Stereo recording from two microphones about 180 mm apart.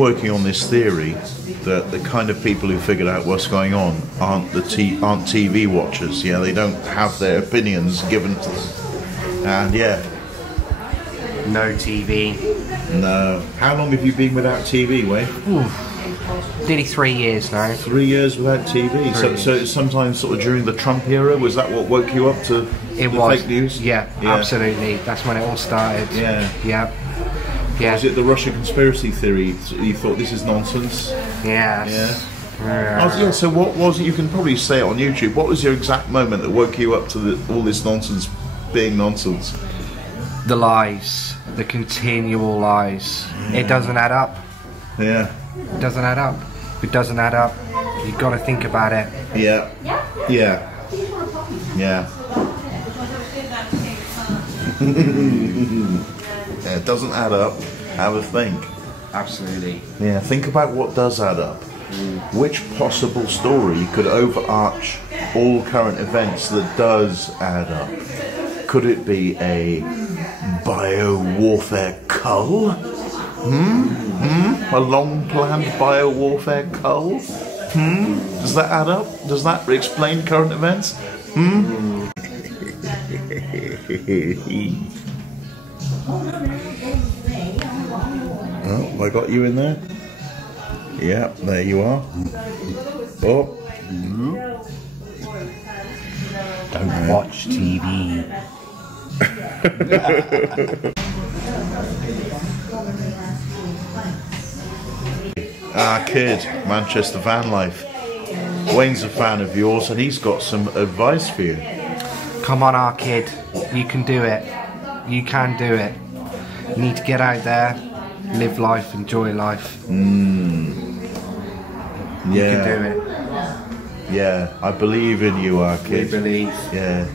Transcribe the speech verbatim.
Working on this theory that the kind of people who figured out what's going on aren't the t aren't T V watchers. Yeah, they don't have their opinions given to them. And yeah, no T V. No. How long have you been without T V, Wayne? Nearly three years now. Three years without T V. So, so sometimes sort of during the Trump era, was that what woke you up to it the was. fake news? Yeah, yeah, absolutely. That's when it all started. Yeah. Yeah. Yeah. Was it the Russia conspiracy theory? You thought this is nonsense? Yes. Yeah. Yeah. Oh, yeah. So what was it? You can probably say it on YouTube. What was your exact moment that woke you up to the, all this nonsense being nonsense? The lies, the continual lies. Yeah. It doesn't add up. Yeah. It doesn't add up. If it doesn't add up, you've got to think about it. Yeah. Yeah. Yeah. Yeah, it doesn't add up. Have a think. Absolutely. Yeah, think about what does add up. Mm. Which possible story could overarch all current events that does add up? Could it be a bio-warfare cull? Hmm? Hmm? A long-planned bio-warfare cull? Hmm? Does that add up? Does that explain current events? Hmm? Oh, have I got you in there? Yeah, there you are. Oh. Don't watch T V. Ah, Kid, Manchester Van Life. Wayne's a fan of yours and he's got some advice for you. Come on, our kid. You can do it. You can do it. You need to get out there, live life, enjoy life. Mm. Yeah. You can do it. Yeah, I believe in you, our kid. We believe. Yeah.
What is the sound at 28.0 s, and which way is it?
Speech, 45° right (ahead or behind).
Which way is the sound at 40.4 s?
5° left (ahead or behind).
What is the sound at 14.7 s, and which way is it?
Speech, 40° right (ahead or behind).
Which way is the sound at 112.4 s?
15° left (ahead or behind).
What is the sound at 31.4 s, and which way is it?
Speech, 20° left (ahead or behind).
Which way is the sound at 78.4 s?
10° right (ahead or behind).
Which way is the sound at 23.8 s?
Centre (ahead or behind).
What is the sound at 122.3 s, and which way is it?
A man's voice, 40° right (ahead or behind).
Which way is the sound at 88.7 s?
35° right (ahead or behind).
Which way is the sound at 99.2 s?
50° right (ahead or behind).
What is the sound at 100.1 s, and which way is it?
Speech, 45° right (ahead or behind).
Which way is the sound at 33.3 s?
15° right (ahead or behind).